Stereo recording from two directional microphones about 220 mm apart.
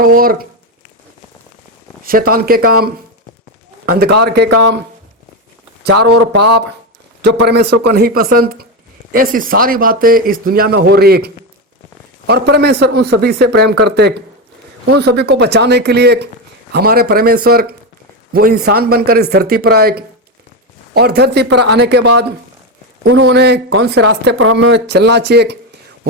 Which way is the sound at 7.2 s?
50° right (ahead or behind).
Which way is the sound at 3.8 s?
45° right (ahead or behind).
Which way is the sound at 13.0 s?
50° right (ahead or behind).